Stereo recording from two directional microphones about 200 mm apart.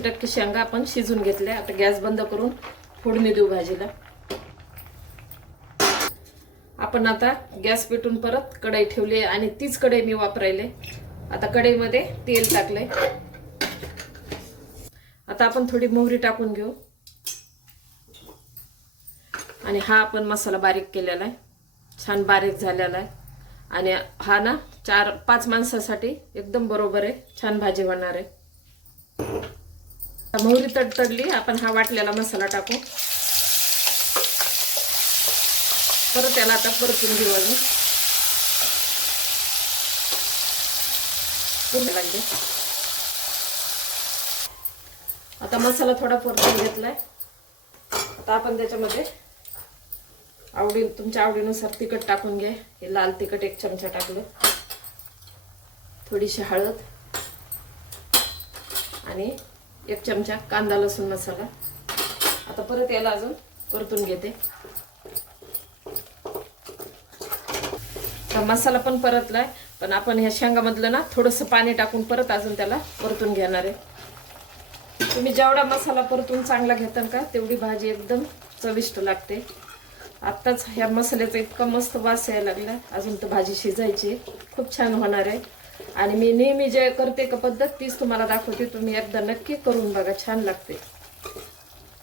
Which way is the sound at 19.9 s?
60° right (ahead or behind).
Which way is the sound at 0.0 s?
55° right (ahead or behind).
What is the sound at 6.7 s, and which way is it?
A woman's voice, 55° right (ahead or behind).